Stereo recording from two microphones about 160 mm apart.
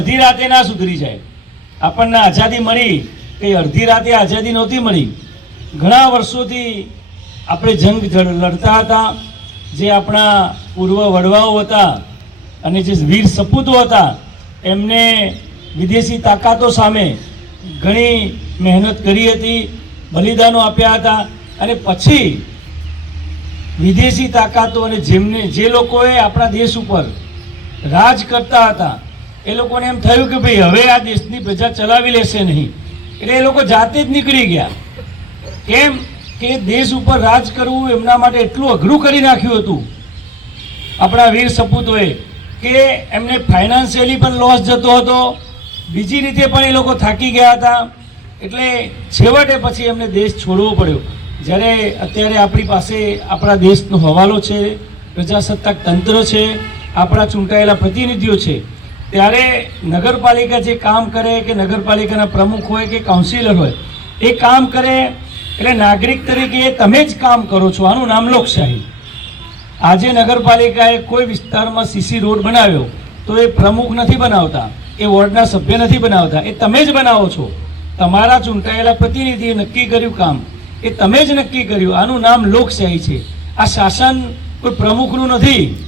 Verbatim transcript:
અડધી રાતે ના સુધરી જાય. આપણને આઝાદી મળી એ અડધી રાતે આઝાદી નહોતી મળી. ઘણા વર્ષોથી આપણે જંગ લડતા હતા. જે આપણા પૂર્વ વડવાઓ હતા અને જે વીર સપૂતો હતા એમને વિદેશી તાકાતો સામે ઘણી મહેનત કરી હતી, બલિદાનો આપ્યા હતા. અને પછી વિદેશી તાકાતો અને જેમને જે લોકોએ આપણા દેશ ઉપર રાજ કરતા હતા એ લોકોને એમ થયું કે ભાઈ હવે આ દેશની પ્રજા ચલાવી લેશે નહીં, એટલે એ લોકો જાતે જ નીકળી ગયા. કેમ કે દેશ ઉપર રાજ કરવું એમના માટે એટલું અઘરું કરી નાખ્યું હતું આપણા વીર સપૂતોએ કે એમને ફાઇનાન્શિયલી પણ લોસ જતો હતો, બીજી રીતે પણ એ લોકો થાકી ગયા હતા. એટલે છેવટે પછી એમને દેશ છોડવો પડ્યો. જ્યારે અત્યારે આપણી પાસે આપણા દેશનો હવાલો છે, પ્રજાસત્તાક તંત્ર છે, આપણા ચૂંટાયેલા પ્રતિનિધિઓ છે, ત્યારે નગરપાલિકા જે કામ કરે કે નગરપાલિકાના પ્રમુખ હોય કે કાઉન્સિલર હોય એ કામ કરે એટલે નાગરિક તરીકે તમે જ કામ કરો છો. આનું નામ લોકશાહી. આજે નગરપાલિકાએ કોઈ વિસ્તારમાં સીસી રોડ બનાવ્યો તો એ પ્રમુખ નથી બનાવતા, એ વોર્ડના સભ્ય નથી બનાવતા, એ તમે જ બનાવો છો. તમારા ચૂંટાયેલા પ્રતિનિધિએ નક્કી કર્યું કામ એ તમે જ નક્કી કર્યું. આનું નામ લોકશાહી છે. આ શાસન કોઈ પ્રમુખનું નથી.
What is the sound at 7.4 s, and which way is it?
A man's voice, 60° left (ahead or behind).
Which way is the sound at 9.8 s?
65° left (ahead or behind).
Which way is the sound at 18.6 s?
55° left (ahead or behind).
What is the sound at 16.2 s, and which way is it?
A man's voice, 45° left (ahead or behind).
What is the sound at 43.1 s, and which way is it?
A man's voice, 45° left (ahead or behind).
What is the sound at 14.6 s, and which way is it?
A man's voice, 55° left (ahead or behind).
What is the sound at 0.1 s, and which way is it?
A man's voice, 50° left (ahead or behind).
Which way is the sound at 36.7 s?
45° left (ahead or behind).